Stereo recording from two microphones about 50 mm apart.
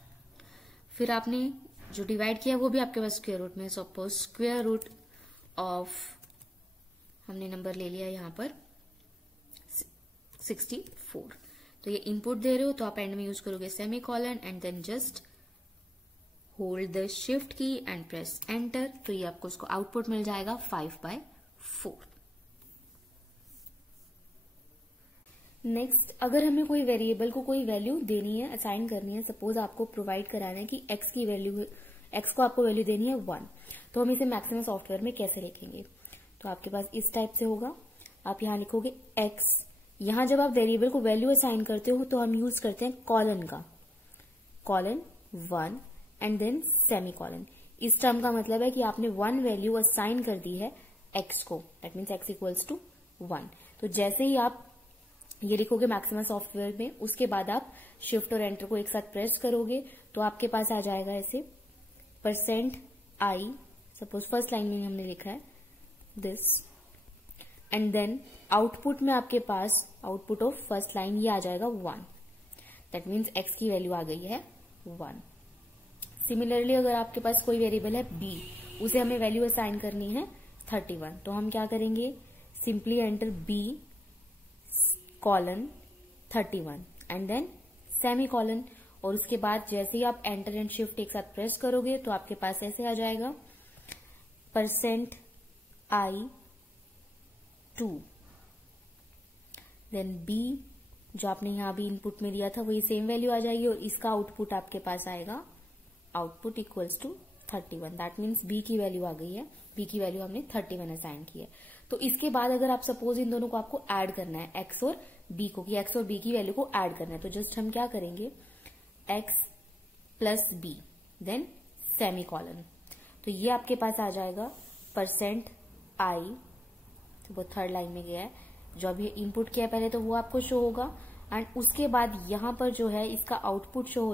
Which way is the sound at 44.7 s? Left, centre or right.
Left.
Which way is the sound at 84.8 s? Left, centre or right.
Left.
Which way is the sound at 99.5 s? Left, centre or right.
Left.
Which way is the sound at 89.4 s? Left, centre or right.
Left.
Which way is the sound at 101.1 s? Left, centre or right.
Left.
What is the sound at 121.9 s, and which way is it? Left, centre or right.
A woman's voice, left.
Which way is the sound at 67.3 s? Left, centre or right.
Left.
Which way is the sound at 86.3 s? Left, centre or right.
Left.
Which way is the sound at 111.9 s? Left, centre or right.
Left.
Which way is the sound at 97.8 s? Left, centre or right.
Left.